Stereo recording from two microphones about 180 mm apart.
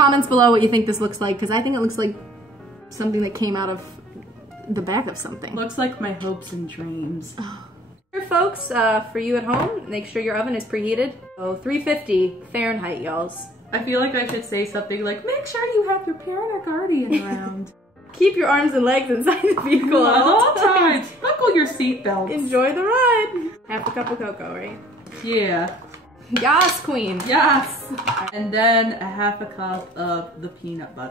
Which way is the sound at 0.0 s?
25° right (ahead or behind).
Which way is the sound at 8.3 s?
5° right (ahead or behind).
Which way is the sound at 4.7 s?
20° right (ahead or behind).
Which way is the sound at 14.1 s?
15° left (ahead or behind).